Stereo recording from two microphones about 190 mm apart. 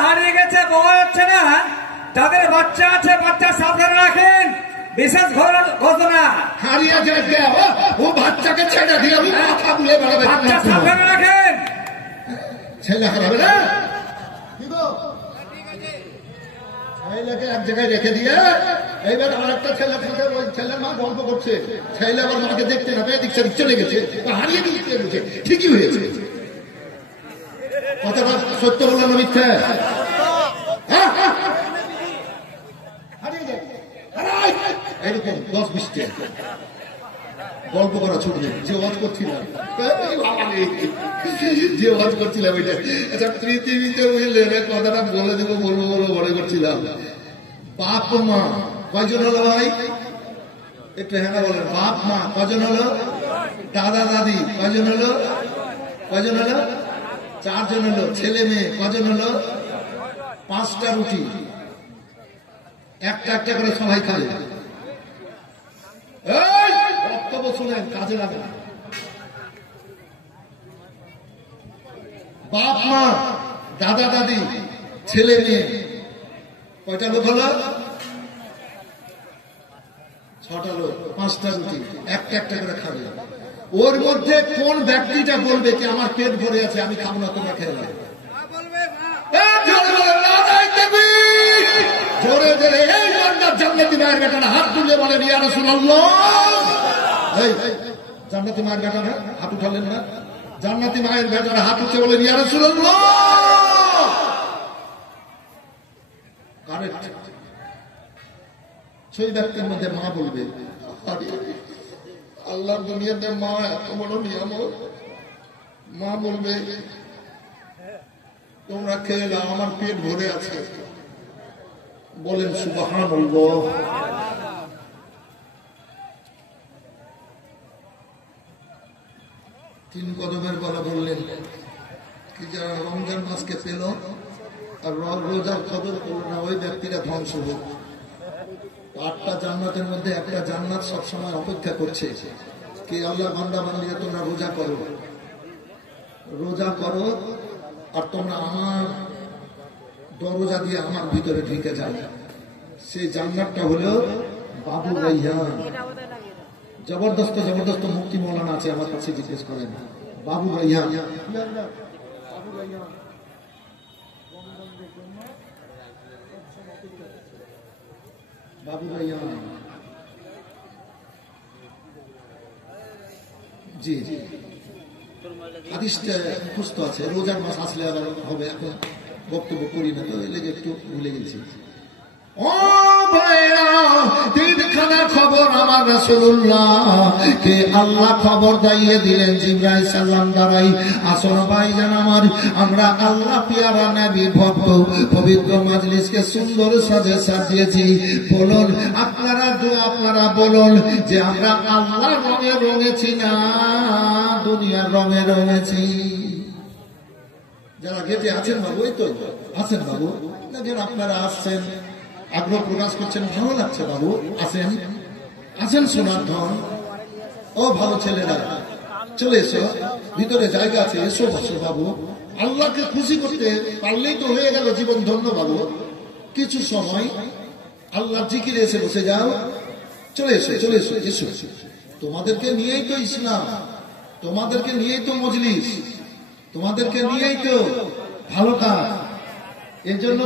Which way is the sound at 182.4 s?
65° left (ahead or behind).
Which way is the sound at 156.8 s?
60° left (ahead or behind).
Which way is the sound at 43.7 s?
65° left (ahead or behind).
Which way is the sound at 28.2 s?
60° left (ahead or behind).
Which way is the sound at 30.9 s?
65° left (ahead or behind).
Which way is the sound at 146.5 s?
65° left (ahead or behind).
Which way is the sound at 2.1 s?
65° left (ahead or behind).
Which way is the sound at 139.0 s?
60° left (ahead or behind).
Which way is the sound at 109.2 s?
65° left (ahead or behind).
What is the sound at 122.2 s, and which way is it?
A man's voice, 60° left (ahead or behind).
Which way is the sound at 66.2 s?
65° left (ahead or behind).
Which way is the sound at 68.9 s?
60° left (ahead or behind).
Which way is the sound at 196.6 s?
65° left (ahead or behind).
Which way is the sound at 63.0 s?
65° left (ahead or behind).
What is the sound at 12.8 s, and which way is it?
A man's voice, 65° left (ahead or behind).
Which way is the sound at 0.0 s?
65° left (ahead or behind).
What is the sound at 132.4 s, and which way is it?
A man's voice, 65° left (ahead or behind).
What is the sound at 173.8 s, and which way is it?
A man's voice, 65° left (ahead or behind).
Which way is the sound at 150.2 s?
65° left (ahead or behind).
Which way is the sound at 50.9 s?
60° left (ahead or behind).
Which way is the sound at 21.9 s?
60° left (ahead or behind).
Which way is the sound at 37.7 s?
65° left (ahead or behind).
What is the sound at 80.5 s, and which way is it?
A man's voice, 65° left (ahead or behind).